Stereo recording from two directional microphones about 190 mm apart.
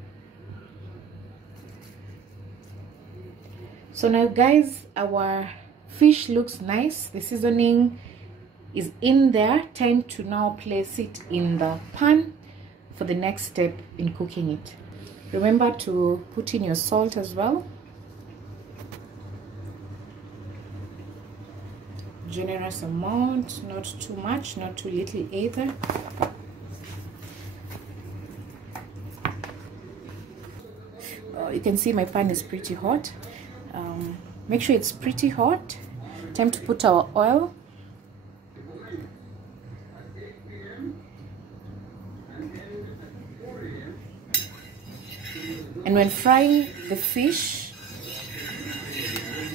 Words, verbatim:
So now guys, our fish looks nice. The seasoning is in there. Time to now place it in the pan for the next step in cooking it. Remember to put in your salt as well. Generous amount, not too much, not too little either. Uh, you can see my pan is pretty hot. Um, make sure it's pretty hot. Time to put our oil. And when frying the fish,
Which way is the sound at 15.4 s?
30° right (ahead or behind).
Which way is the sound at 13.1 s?
30° right (ahead or behind).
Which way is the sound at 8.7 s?
25° right (ahead or behind).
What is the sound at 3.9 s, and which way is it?
A woman's voice, 35° right (ahead or behind).